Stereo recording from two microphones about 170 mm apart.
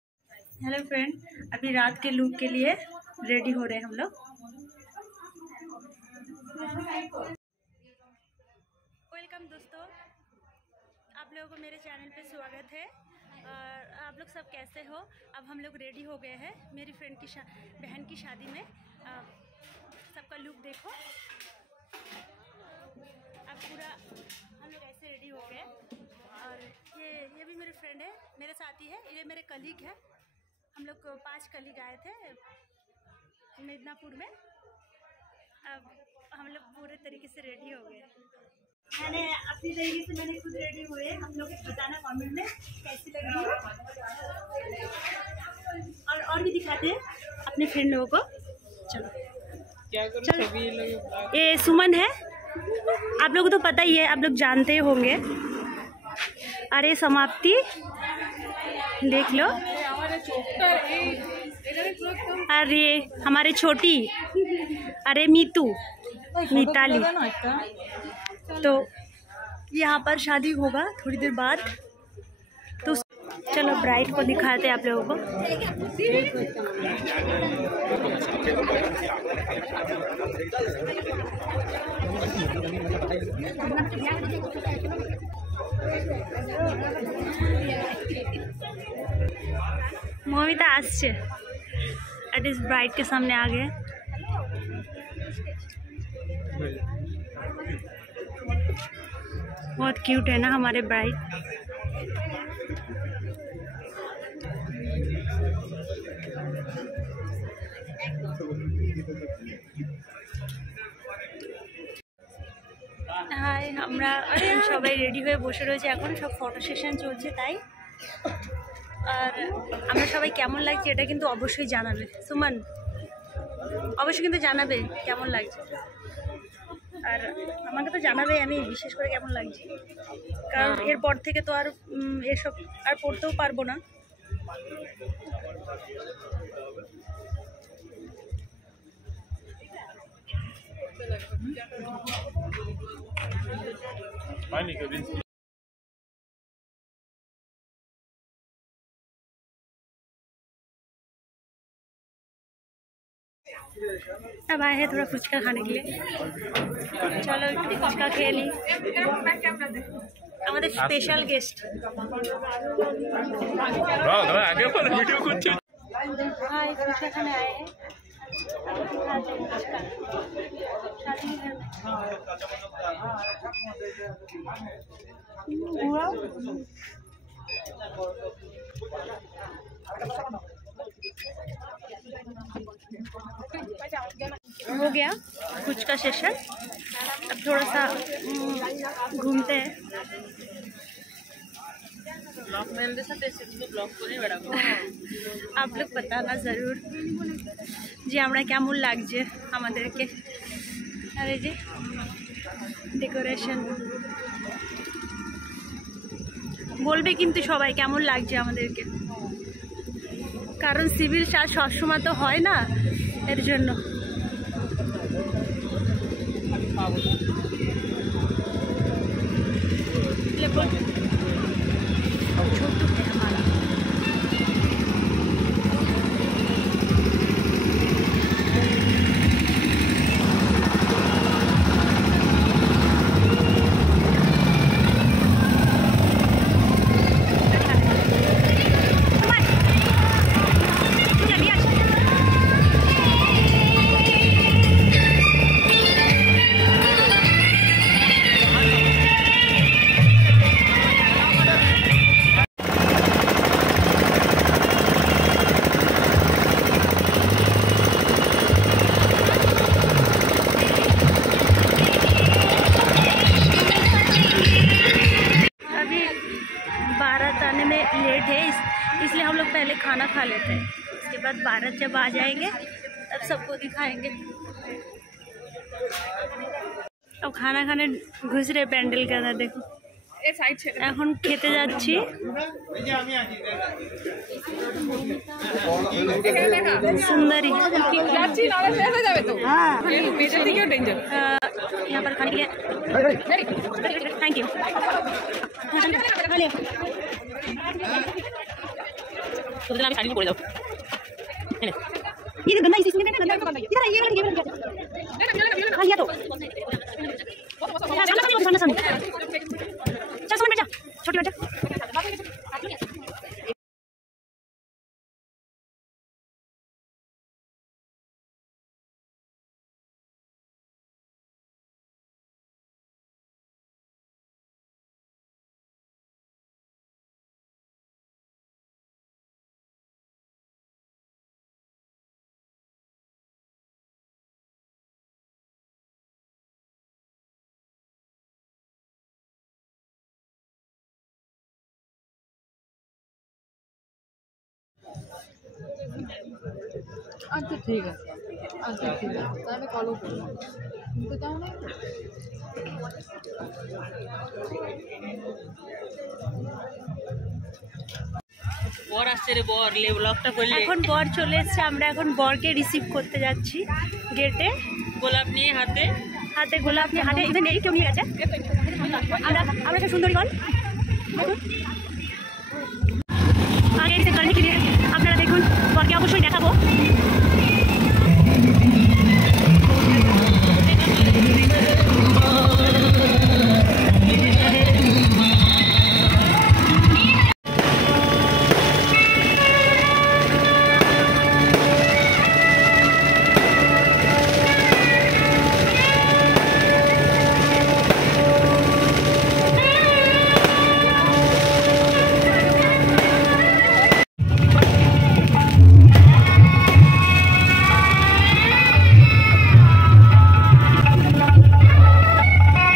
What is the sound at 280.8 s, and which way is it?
Speech, 5° right (ahead or behind).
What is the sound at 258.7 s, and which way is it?
Jackhammer, 30° right (ahead or behind).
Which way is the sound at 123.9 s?
15° left (ahead or behind).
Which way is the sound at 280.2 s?
55° left (ahead or behind).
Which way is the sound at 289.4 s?
15° right (ahead or behind).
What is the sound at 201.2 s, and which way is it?
Speech, centre (ahead or behind).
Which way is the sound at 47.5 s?
40° left (ahead or behind).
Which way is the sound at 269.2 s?
10° left (ahead or behind).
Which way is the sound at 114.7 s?
Centre (ahead or behind).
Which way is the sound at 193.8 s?
5° left (ahead or behind).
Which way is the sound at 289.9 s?
85° left.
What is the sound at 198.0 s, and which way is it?
Speech, centre (ahead or behind).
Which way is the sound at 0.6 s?
10° left (ahead or behind).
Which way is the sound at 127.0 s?
20° left (ahead or behind).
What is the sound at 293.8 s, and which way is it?
Speech, 5° left (ahead or behind).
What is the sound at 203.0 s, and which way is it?
Speech, centre (ahead or behind).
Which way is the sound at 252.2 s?
10° right (ahead or behind).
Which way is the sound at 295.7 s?
55° left (ahead or behind).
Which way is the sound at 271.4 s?
10° left (ahead or behind).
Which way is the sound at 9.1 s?
5° left (ahead or behind).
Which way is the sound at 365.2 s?
35° left (ahead or behind).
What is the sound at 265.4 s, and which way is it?
Music, 10° left (ahead or behind).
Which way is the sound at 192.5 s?
15° left (ahead or behind).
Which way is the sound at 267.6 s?
50° left (ahead or behind).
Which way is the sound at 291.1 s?
Centre (ahead or behind).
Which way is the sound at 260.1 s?
30° right (ahead or behind).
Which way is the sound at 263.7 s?
30° right (ahead or behind).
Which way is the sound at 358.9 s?
60° left (ahead or behind).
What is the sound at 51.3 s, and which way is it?
A woman's voice, centre (ahead or behind).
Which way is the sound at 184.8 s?
15° left (ahead or behind).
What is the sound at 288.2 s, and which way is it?
Speech, 10° right (ahead or behind).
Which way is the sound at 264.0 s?
5° right (ahead or behind).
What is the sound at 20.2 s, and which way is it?
Speech, centre (ahead or behind).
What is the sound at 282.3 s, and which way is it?
A woman's voice, 35° left (ahead or behind).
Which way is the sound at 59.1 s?
10° left (ahead or behind).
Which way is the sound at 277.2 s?
5° left (ahead or behind).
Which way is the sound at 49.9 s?
50° right (ahead or behind).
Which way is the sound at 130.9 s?
15° left (ahead or behind).